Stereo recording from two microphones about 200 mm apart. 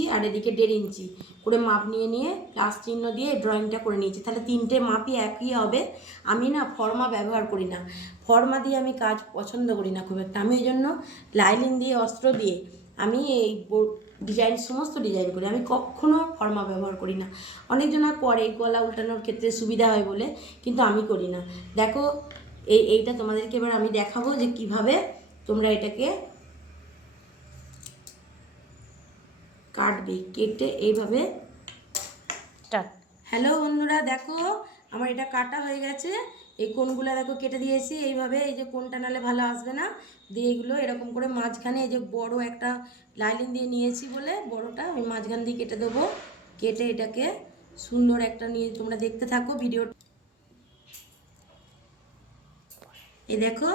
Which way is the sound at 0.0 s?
25° left (ahead or behind).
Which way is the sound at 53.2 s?
50° left (ahead or behind).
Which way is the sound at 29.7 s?
25° left (ahead or behind).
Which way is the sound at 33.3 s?
50° left (ahead or behind).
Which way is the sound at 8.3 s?
55° left (ahead or behind).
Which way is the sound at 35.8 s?
50° left (ahead or behind).